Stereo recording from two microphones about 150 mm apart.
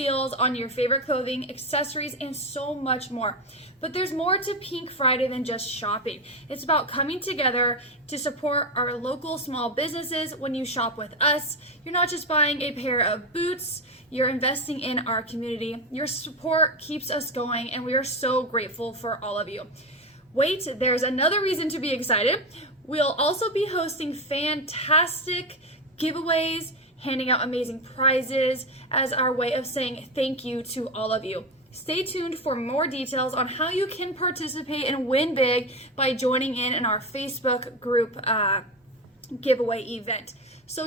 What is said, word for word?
deals on your favorite clothing, accessories, and so much more. But there's more to Pink Friday than just shopping. It's about coming together to support our local small businesses. When you shop with us, you're not just buying a pair of boots, you're investing in our community. Your support keeps us going, and we are so grateful for all of you. Wait, there's another reason to be excited. We'll also be hosting fantastic giveaways, handing out amazing prizes as our way of saying thank you to all of you. Stay tuned for more details on how you can participate and win big by joining in in our Facebook group uh, giveaway event. So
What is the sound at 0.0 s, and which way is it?
A woman's voice, 40° left (ahead or behind).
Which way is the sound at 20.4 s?
45° left (ahead or behind).